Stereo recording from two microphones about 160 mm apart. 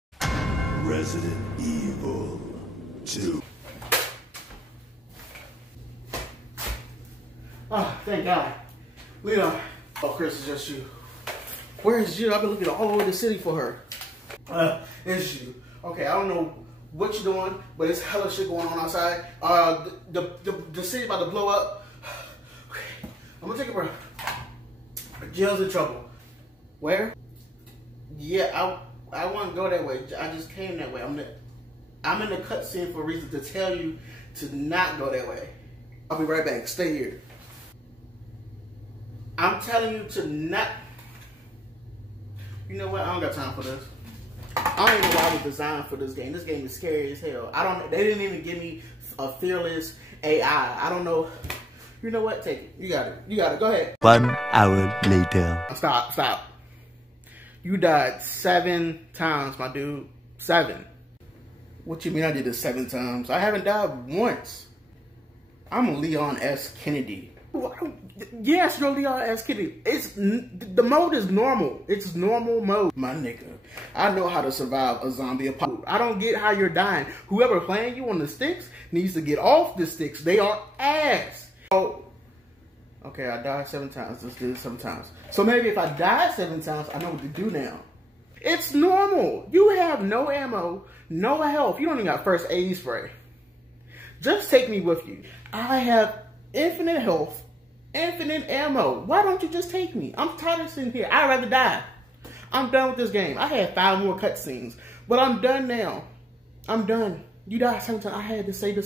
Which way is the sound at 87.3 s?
15° right (ahead or behind).